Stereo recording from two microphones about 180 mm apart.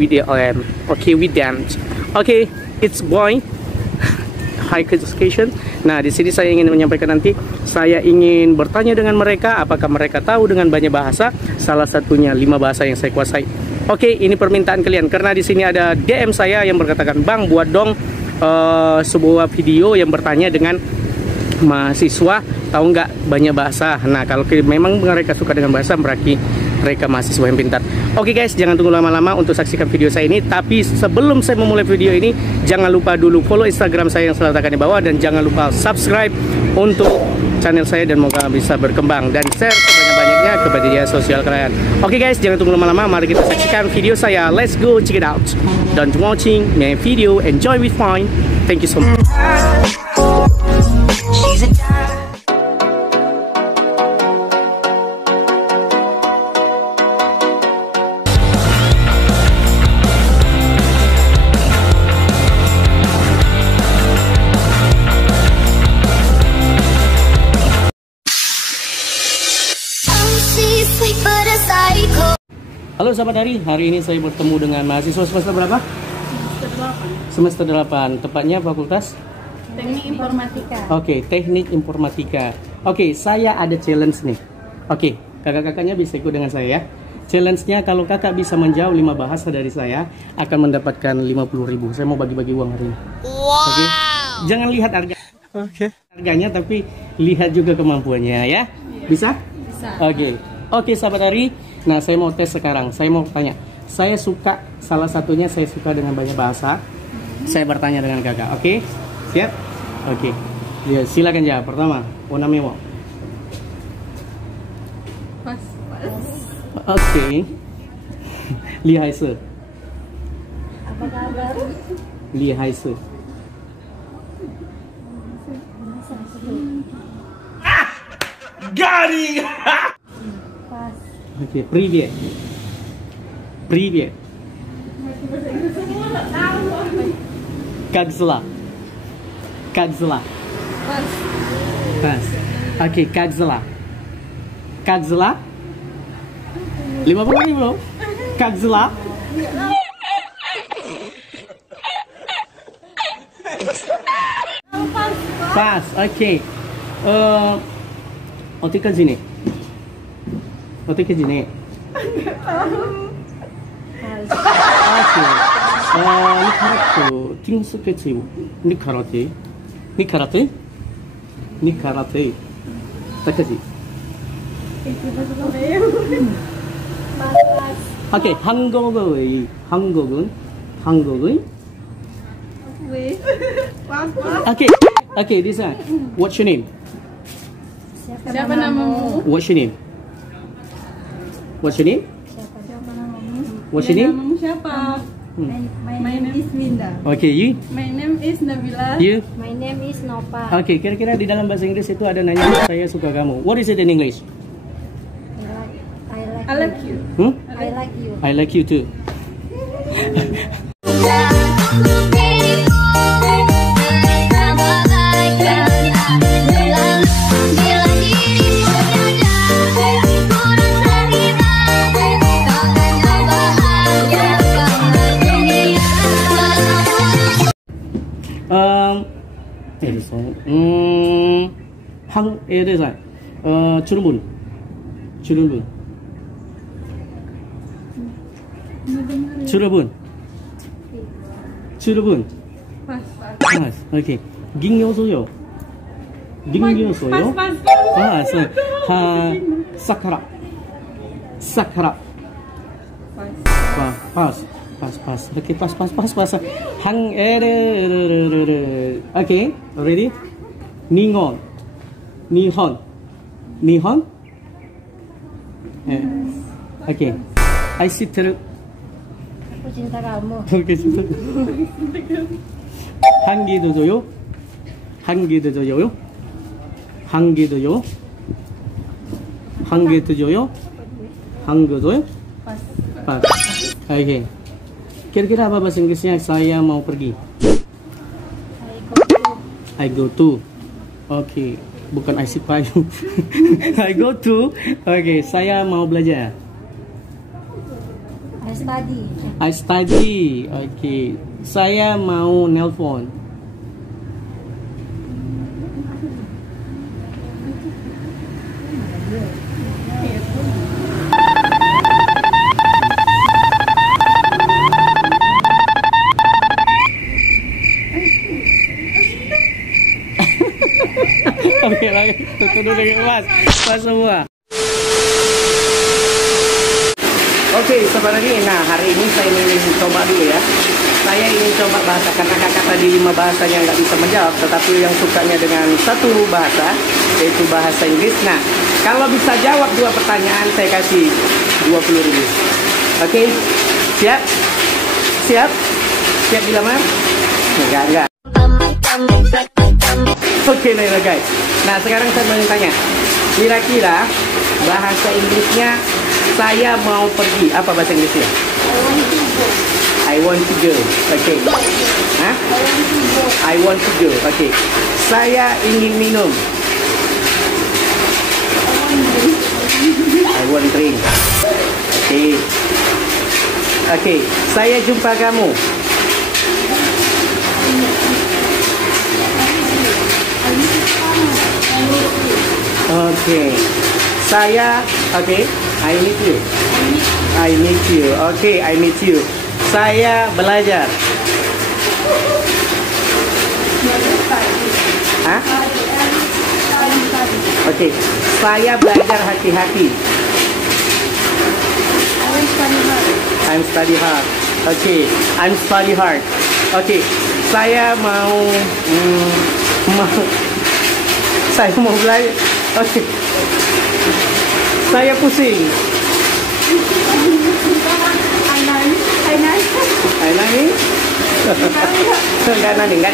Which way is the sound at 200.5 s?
50° left (ahead or behind).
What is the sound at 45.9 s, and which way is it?
Speech, centre (ahead or behind).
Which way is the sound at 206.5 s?
10° right (ahead or behind).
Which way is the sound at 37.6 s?
5° left (ahead or behind).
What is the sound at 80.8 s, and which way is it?
Speech, 30° left (ahead or behind).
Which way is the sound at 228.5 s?
45° left (ahead or behind).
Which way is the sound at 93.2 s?
Centre (ahead or behind).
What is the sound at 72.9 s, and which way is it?
Speech, 30° left (ahead or behind).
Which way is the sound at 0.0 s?
Centre (ahead or behind).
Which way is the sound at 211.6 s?
Centre (ahead or behind).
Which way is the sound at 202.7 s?
45° left (ahead or behind).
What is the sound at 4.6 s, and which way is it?
Speech, centre (ahead or behind).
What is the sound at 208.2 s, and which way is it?
Speech, 40° left (ahead or behind).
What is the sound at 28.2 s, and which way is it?
Speech, centre (ahead or behind).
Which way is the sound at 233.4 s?
45° left (ahead or behind).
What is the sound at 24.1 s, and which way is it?
Speech, 5° left (ahead or behind).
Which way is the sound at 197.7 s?
5° left (ahead or behind).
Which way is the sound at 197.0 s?
45° left (ahead or behind).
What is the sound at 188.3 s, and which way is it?
A woman's voice, 5° right (ahead or behind).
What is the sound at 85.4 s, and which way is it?
Speech, 40° left (ahead or behind).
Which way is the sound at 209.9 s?
35° left (ahead or behind).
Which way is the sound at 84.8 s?
25° left (ahead or behind).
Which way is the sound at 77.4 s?
25° left (ahead or behind).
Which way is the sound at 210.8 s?
Centre (ahead or behind).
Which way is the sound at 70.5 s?
Centre (ahead or behind).